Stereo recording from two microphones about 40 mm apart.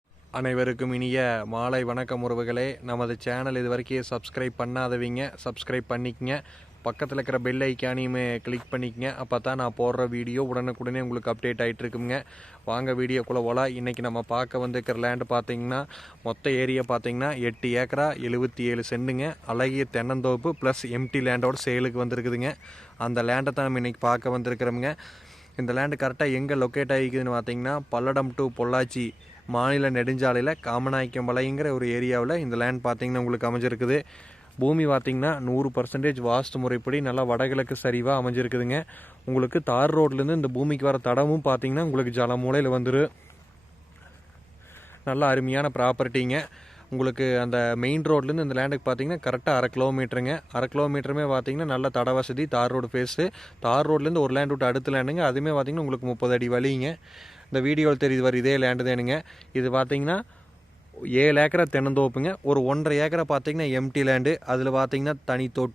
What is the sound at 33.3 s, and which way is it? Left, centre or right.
Speech, left.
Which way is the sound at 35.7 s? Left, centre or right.
Left.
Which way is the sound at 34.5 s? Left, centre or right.
Left.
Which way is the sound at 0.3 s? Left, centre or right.
Centre.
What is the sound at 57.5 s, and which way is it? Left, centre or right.
Speech, centre.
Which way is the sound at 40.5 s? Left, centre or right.
Left.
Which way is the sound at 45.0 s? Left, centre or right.
Left.